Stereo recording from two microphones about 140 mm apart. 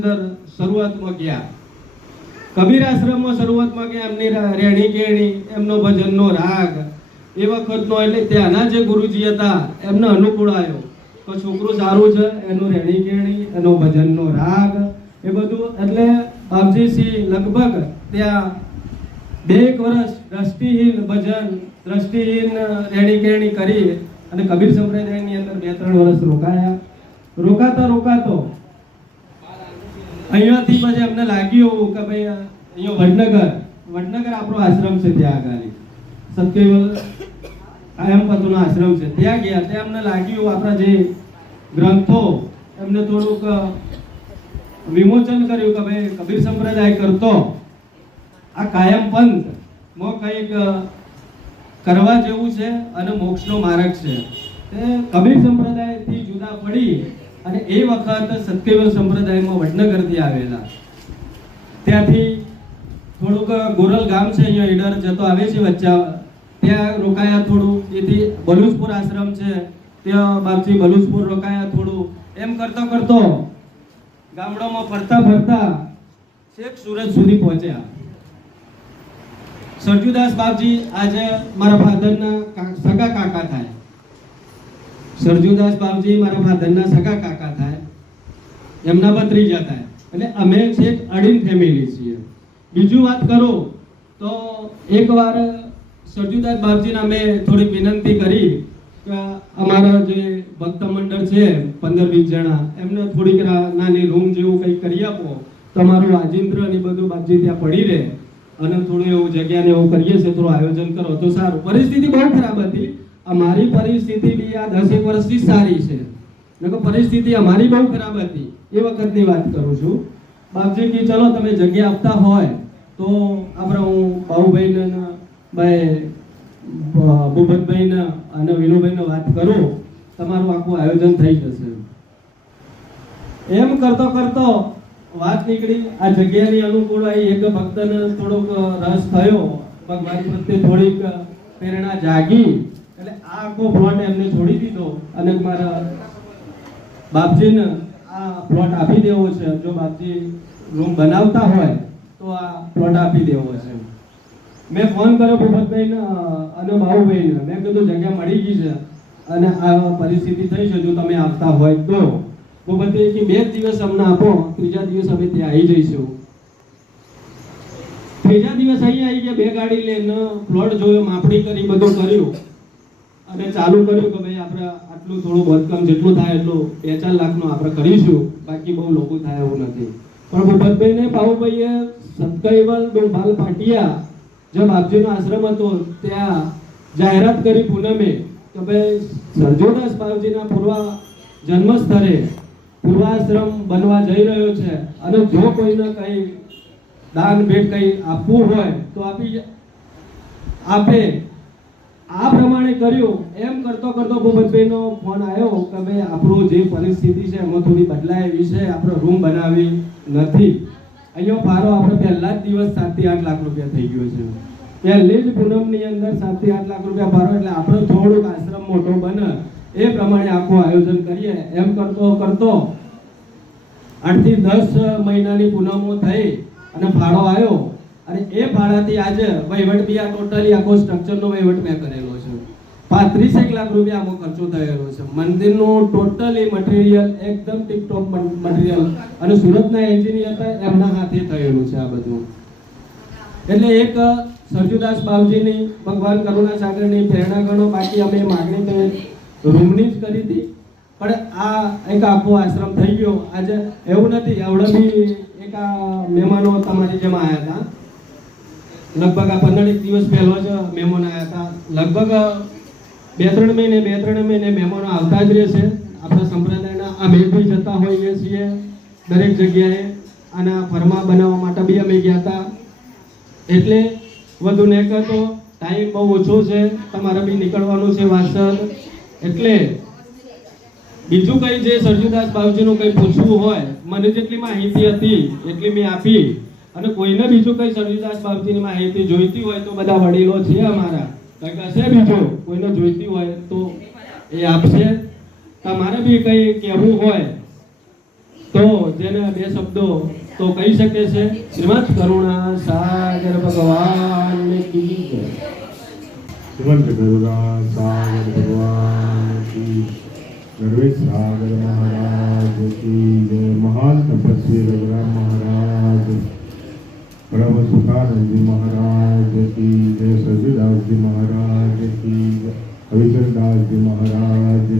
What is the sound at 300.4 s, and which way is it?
A man's voice, 60° right (ahead or behind).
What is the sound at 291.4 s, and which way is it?
A man's voice, 70° right (ahead or behind).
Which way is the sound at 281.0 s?
50° right (ahead or behind).